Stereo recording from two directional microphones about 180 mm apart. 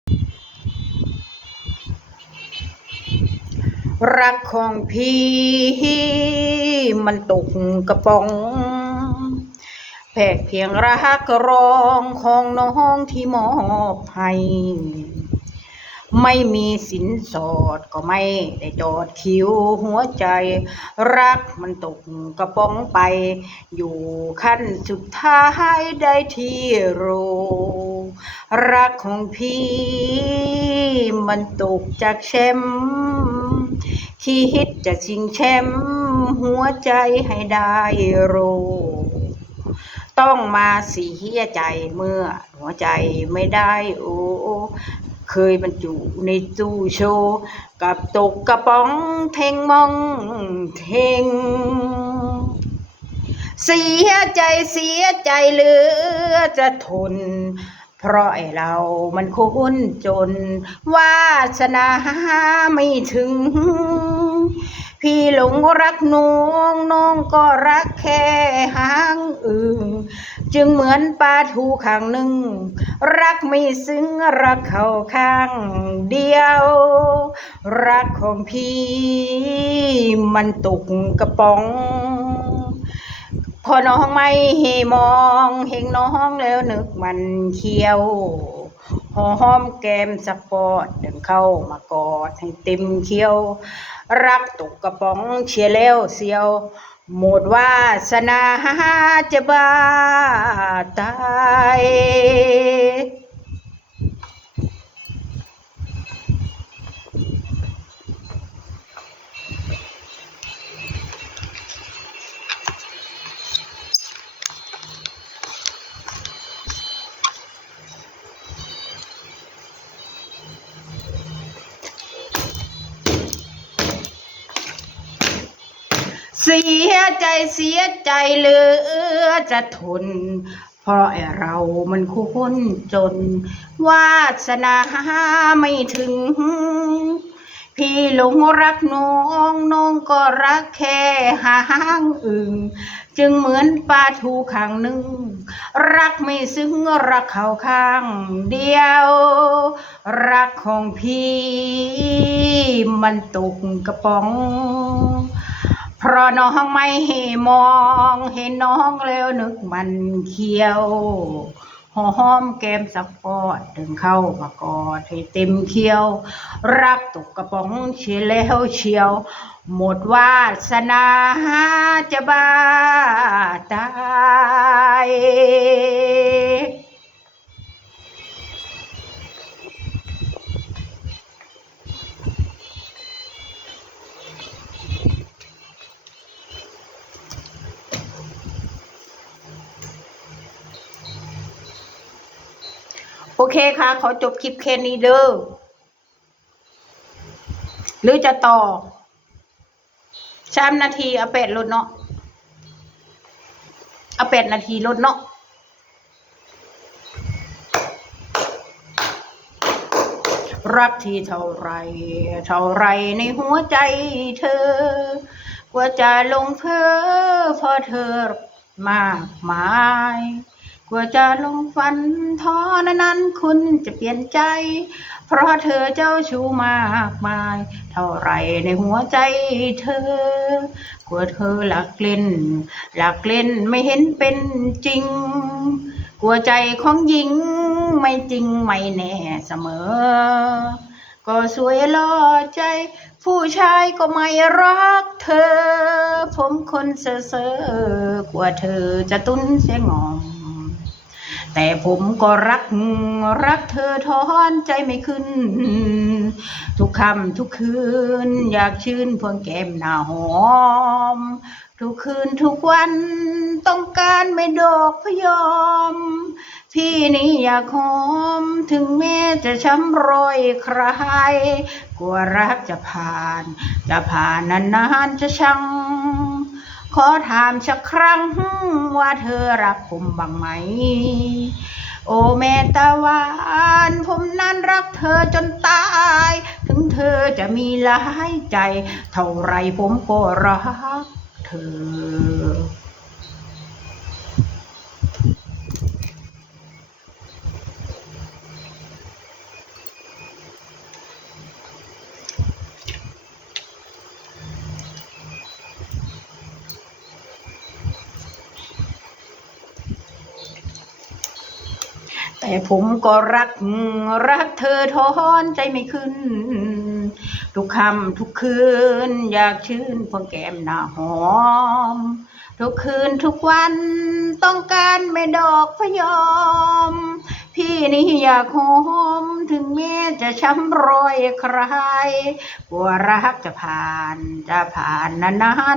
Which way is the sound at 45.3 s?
Centre (ahead or behind).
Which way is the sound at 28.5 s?
Centre (ahead or behind).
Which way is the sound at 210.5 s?
5° right (ahead or behind).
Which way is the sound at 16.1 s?
Centre (ahead or behind).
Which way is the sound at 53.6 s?
5° right (ahead or behind).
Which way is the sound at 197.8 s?
10° right (ahead or behind).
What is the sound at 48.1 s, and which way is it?
Speech, centre (ahead or behind).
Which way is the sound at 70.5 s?
Centre (ahead or behind).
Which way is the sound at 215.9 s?
5° right (ahead or behind).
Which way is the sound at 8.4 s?
Centre (ahead or behind).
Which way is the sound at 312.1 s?
5° right (ahead or behind).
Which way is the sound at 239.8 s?
Centre (ahead or behind).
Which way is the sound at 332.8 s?
5° right (ahead or behind).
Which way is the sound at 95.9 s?
Centre (ahead or behind).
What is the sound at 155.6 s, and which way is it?
Speech, 5° right (ahead or behind).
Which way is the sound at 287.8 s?
5° right (ahead or behind).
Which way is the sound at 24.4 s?
Centre (ahead or behind).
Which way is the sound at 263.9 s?
5° right (ahead or behind).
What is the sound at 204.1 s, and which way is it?
A woman's voice, 5° right (ahead or behind).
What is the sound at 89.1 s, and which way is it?
Speech, centre (ahead or behind).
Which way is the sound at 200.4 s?
Centre (ahead or behind).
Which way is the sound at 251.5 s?
5° right (ahead or behind).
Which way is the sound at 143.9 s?
Centre (ahead or behind).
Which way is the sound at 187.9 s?
30° left (ahead or behind).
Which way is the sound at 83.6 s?
Centre (ahead or behind).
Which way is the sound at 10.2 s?
Centre (ahead or behind).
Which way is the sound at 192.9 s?
10° right (ahead or behind).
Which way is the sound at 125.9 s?
5° right (ahead or behind).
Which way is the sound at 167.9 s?
5° right (ahead or behind).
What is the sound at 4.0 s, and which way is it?
Speech, centre (ahead or behind).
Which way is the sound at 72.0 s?
Centre (ahead or behind).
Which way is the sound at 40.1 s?
5° right (ahead or behind).